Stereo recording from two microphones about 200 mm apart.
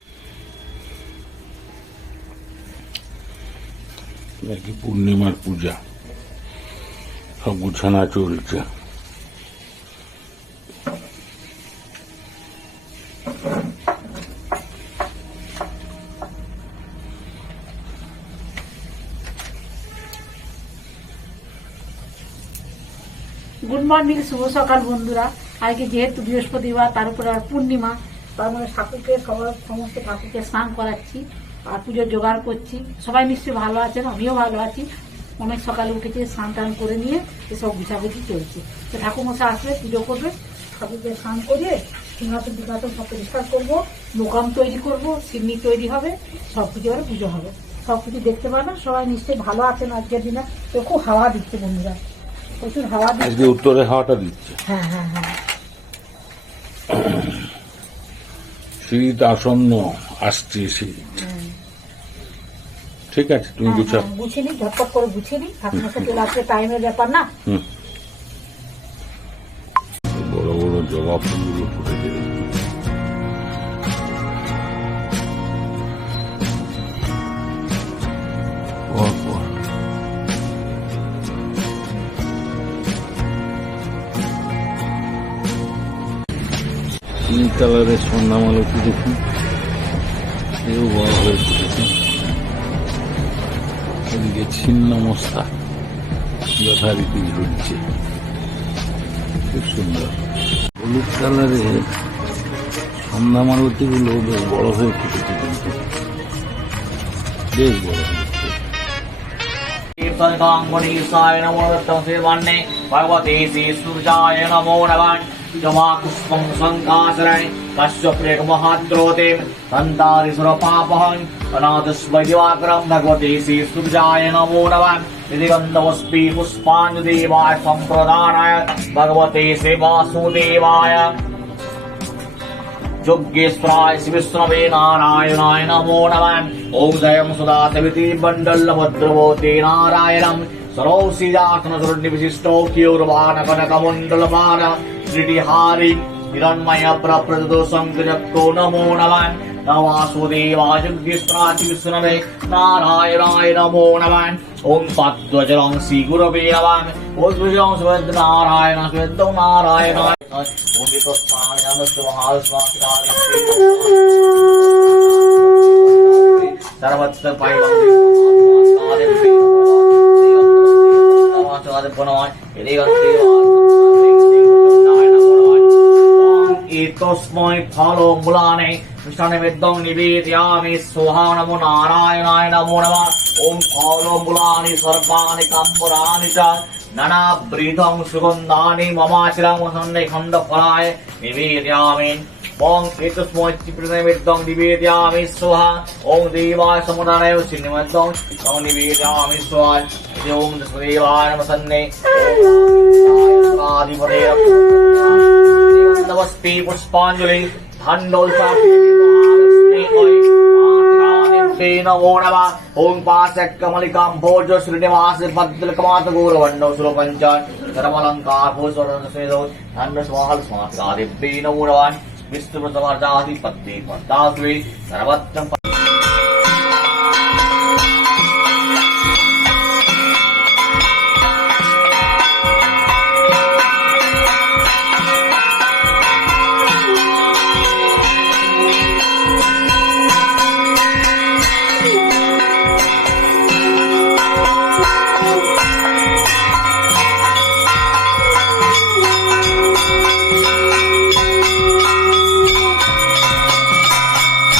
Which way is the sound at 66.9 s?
Centre (ahead or behind).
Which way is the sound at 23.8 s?
Centre (ahead or behind).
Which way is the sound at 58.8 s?
5° right (ahead or behind).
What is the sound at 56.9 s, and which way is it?
Speech, centre (ahead or behind).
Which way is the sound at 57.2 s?
Centre (ahead or behind).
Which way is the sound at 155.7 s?
Centre (ahead or behind).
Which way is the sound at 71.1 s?
Centre (ahead or behind).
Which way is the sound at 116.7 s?
Centre (ahead or behind).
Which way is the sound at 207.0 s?
Centre (ahead or behind).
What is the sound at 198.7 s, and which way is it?
Speech, centre (ahead or behind).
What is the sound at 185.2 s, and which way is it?
Speech, centre (ahead or behind).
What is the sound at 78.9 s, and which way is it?
Music, centre (ahead or behind).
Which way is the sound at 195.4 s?
Centre (ahead or behind).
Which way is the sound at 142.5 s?
Centre (ahead or behind).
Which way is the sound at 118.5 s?
Centre (ahead or behind).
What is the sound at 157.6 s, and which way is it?
Speech, centre (ahead or behind).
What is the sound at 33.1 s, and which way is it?
A woman's voice, centre (ahead or behind).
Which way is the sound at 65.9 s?
15° left (ahead or behind).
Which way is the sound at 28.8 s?
Centre (ahead or behind).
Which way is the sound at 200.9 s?
Centre (ahead or behind).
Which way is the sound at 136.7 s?
Centre (ahead or behind).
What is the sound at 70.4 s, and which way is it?
Music, centre (ahead or behind).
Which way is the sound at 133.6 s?
Centre (ahead or behind).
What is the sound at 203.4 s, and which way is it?
Speech, 15° right (ahead or behind).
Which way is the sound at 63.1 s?
5° right (ahead or behind).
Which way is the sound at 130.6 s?
15° left (ahead or behind).